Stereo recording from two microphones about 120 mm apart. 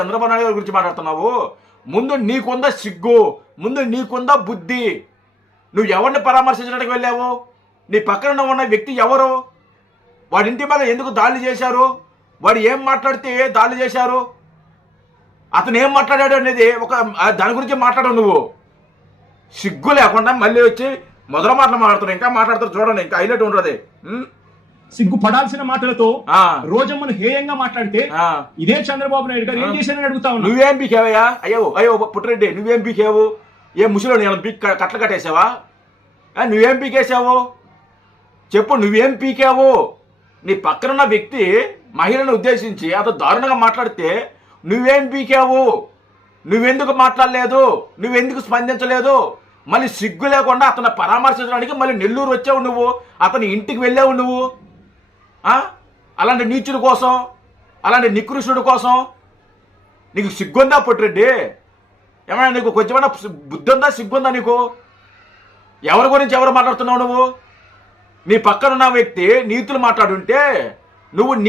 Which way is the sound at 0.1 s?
5° left (ahead or behind).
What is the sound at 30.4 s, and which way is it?
Speech, 10° left (ahead or behind).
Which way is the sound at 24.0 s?
5° left (ahead or behind).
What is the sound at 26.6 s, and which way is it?
A man's voice, 25° right (ahead or behind).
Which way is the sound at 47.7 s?
Centre (ahead or behind).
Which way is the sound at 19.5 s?
Centre (ahead or behind).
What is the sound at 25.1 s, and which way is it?
A man's voice, 20° right (ahead or behind).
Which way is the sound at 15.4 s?
Centre (ahead or behind).